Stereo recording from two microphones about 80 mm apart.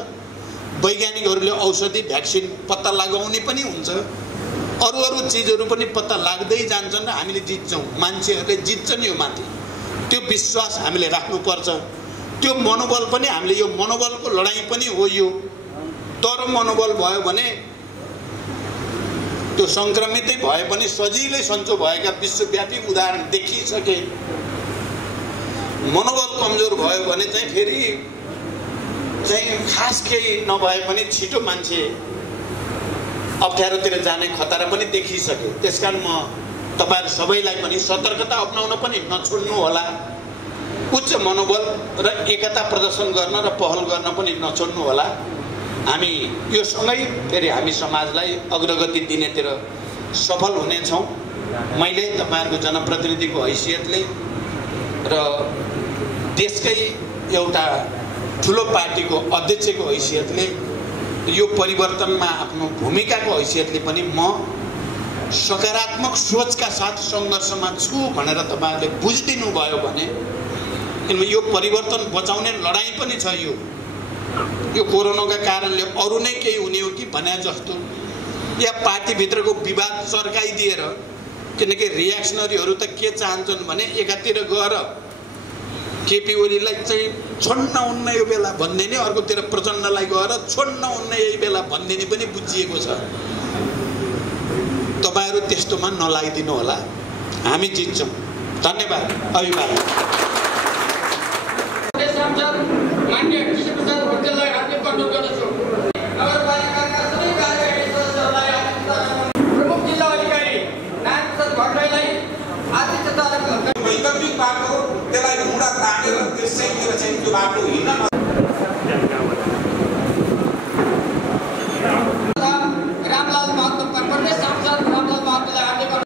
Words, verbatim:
वैज्ञानिकहरूले औषधि भ्याक्सिन पत्ता लगाउने पनि हुन्छ, अरू अरू चिजहरू पनि पत्ता लाग्दै जान्छन् र हामीले जित्छौँ। मान्छेहरूले जित्छन् यो माथि, त्यो विश्वास हामीले राख्नुपर्छ। त्यो मनोबल पनि हामीले, यो मनोबलको लडाईँ पनि हो यो। तर मनोबल भयो भने त्यो संक्रमितै भए पनि सजिलै सन्चो भएका विश्वव्यापी उदाहरण देखिसके। मनोबल कमजोर भयो भने चाहिँ फेरि चाहिँ खास केही नभए पनि छिटो मान्छे अप्ठ्यारोतिर जाने खतरा पनि देखिसके। त्यसकारण म तपाईहरु सबैलाई पनि सतर्कता अपनाउन पनि नछोड्नु होला। उच्च मनोबल र एकता प्रदर्शन गर्न र पहल गर्न पनि नछोड्नु होला। हामी यो सँगै फेरि हामी समाजलाई अग्रगति दिनेतिर सफल हुनेछौँ। मैले तपाईहरुको जनप्रतिनिधिको हैसियतले र देशकै एउटा ठुलो पार्टीको अध्यक्षको हैसियतले यो परिवर्तनमा आफ्नो भूमिकाको हैसियतले पनि म सकारात्मक सोचका साथ संघर्षमा छु भनेर तपाईहरुले बुझिदिनु भयो भने यो परिवर्तन बचाउने लडाई पनि छ। यो यो कोरोनाका कारणले अरु नै केही हुने हो कि भने जस्तो या पार्टी भित्रको विवाद चर्काइदिएर, किनकि रियाक्सनरीहरु त के चाहन्छन् भने एकातिर गएर केपी ओलीलाई चाहिँ छोड्न उन्न यो बेला भन्दिने, अर्कोतिर प्रचण्डलाई गएर छोड्न उन्न यही बेला भन्दिने पनि बुझिएको छ। तपाईहरु त्यस्तोमा नलागिदिनु होला। हामी जित्छौं। धन्यवाद। अभिवादन। मान्य कृष्ण प्रसाद भट्टराईलाई हार्दिक अनुरोध गर्दछु। नगरपालिकाका सबै कार्यकारी सदस्यहरूलाई प्रमुख जिल्ला अधिकारी नारायण प्रसाद भट्टराईलाई आतिथ्यता वैकल्पिक बाटो त्यसलाई मुडा तानेर त्यसैतिर चाहिँ त्यो बाटो हिँड्न रामलाल महतो, प्रदेश सांसद रामलाल महतोलाई हार्दिक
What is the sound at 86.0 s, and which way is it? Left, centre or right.
A man's voice, left.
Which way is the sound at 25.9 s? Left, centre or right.
Left.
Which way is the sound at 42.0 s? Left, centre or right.
Left.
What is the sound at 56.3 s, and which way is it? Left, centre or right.
A man's voice, left.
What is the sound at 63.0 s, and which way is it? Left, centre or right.
A man's voice, left.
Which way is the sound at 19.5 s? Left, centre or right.
Left.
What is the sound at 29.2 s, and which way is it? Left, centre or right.
A man's voice, left.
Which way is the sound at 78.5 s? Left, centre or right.
Left.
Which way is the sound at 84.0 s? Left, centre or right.
Left.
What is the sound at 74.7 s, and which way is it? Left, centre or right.
A man's voice, left.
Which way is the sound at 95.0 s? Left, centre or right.
Left.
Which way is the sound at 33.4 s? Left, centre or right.
Left.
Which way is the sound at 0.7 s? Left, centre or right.
Left.